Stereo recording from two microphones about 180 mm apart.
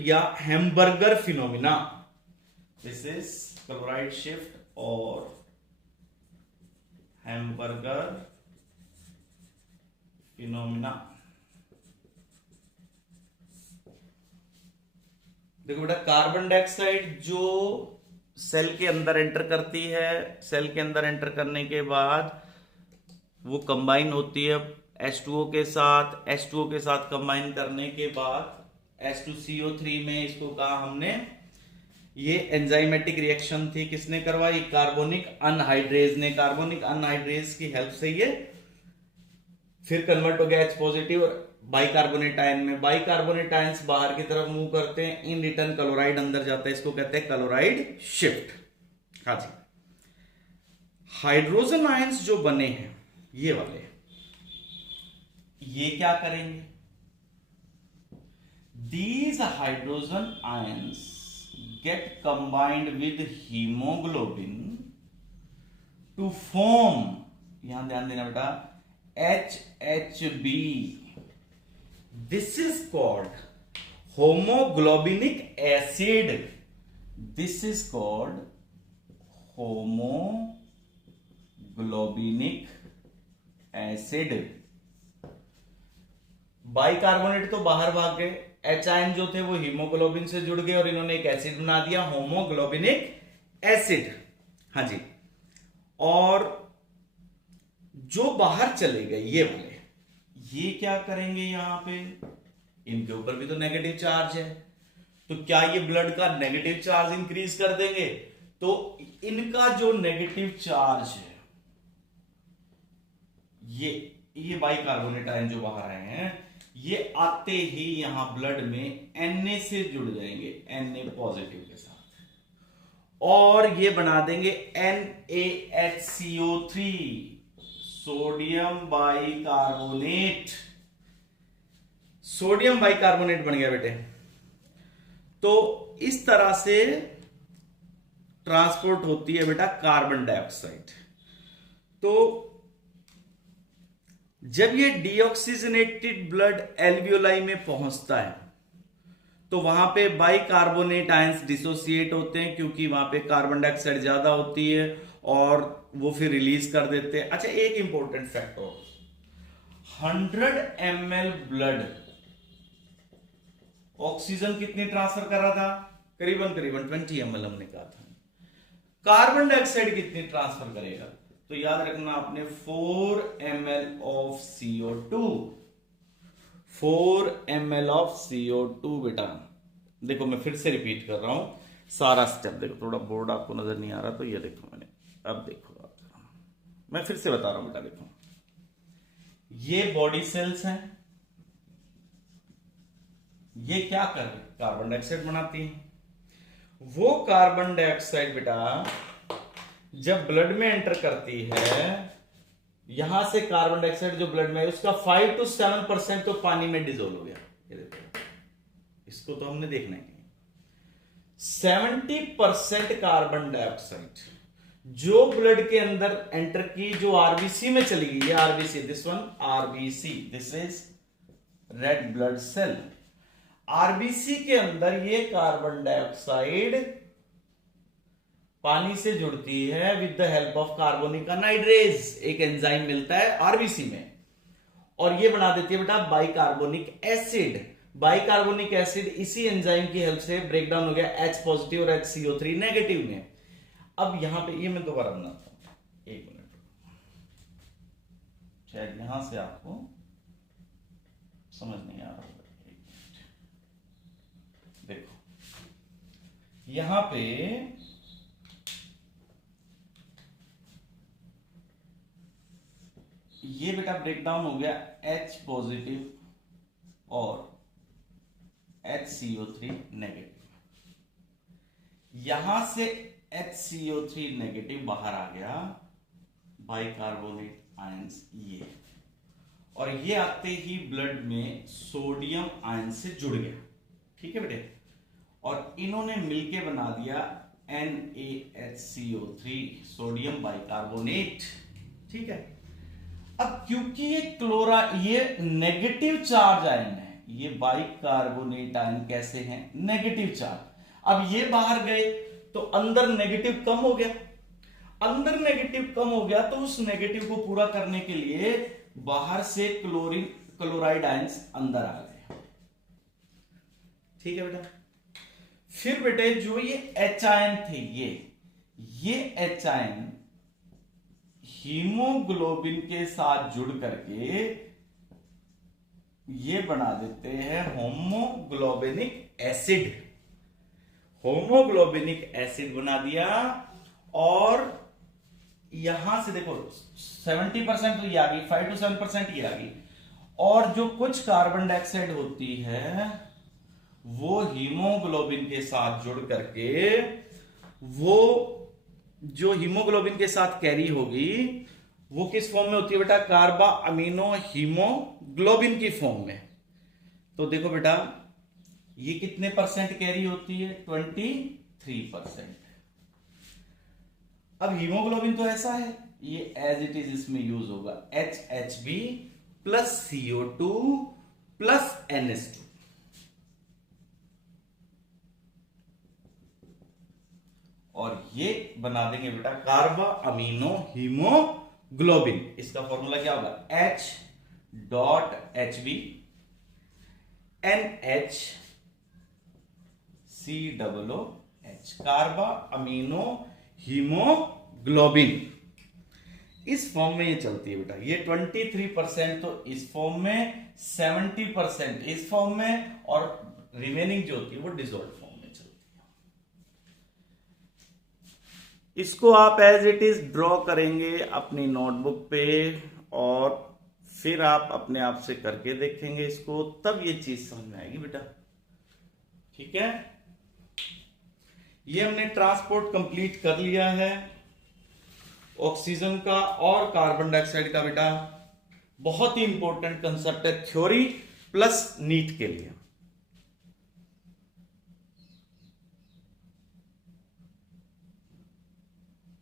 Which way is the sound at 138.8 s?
70° right (ahead or behind).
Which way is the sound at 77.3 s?
20° right (ahead or behind).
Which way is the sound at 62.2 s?
30° right (ahead or behind).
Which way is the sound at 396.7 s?
70° right (ahead or behind).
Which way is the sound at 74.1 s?
65° right (ahead or behind).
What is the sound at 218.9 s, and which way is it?
Speech, 55° right (ahead or behind).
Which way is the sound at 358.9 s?
60° right (ahead or behind).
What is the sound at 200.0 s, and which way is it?
Speech, 45° right (ahead or behind).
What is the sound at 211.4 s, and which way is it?
Speech, 40° right (ahead or behind).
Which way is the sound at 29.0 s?
55° right (ahead or behind).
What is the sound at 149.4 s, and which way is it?
Speech, 70° right (ahead or behind).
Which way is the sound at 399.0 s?
50° right (ahead or behind).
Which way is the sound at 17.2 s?
25° right (ahead or behind).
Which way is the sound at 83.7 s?
20° right (ahead or behind).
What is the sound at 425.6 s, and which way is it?
Speech, 40° right (ahead or behind).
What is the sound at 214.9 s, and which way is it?
A man's voice, 50° right (ahead or behind).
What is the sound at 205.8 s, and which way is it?
Speech, 55° right (ahead or behind).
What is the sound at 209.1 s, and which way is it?
Speech, 60° right (ahead or behind).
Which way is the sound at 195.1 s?
60° right (ahead or behind).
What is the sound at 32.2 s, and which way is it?
Speech, 70° right (ahead or behind).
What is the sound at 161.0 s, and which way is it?
Mantra, 45° right (ahead or behind).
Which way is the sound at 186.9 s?
15° right (ahead or behind).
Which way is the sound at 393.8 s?
65° right (ahead or behind).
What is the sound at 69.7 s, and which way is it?
Speech, 20° right (ahead or behind).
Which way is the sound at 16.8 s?
35° right (ahead or behind).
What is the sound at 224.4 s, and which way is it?
A man's voice, 50° right (ahead or behind).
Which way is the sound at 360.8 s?
30° right (ahead or behind).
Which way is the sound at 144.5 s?
65° right (ahead or behind).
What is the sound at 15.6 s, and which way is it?
Speech, 55° right (ahead or behind).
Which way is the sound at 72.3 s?
60° right (ahead or behind).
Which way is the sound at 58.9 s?
40° right (ahead or behind).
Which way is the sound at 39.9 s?
55° right (ahead or behind).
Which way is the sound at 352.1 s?
55° right (ahead or behind).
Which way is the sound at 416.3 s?
15° right (ahead or behind).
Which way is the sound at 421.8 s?
70° right (ahead or behind).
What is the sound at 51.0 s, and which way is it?
A man's voice, 70° right (ahead or behind).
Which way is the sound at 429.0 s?
40° right (ahead or behind).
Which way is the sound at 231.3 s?
55° right (ahead or behind).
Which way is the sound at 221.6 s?
20° right (ahead or behind).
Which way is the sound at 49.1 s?
70° right (ahead or behind).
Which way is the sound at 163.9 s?
40° right (ahead or behind).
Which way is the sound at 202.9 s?
35° right (ahead or behind).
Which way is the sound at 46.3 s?
70° right (ahead or behind).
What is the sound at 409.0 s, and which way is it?
Speech, 15° right (ahead or behind).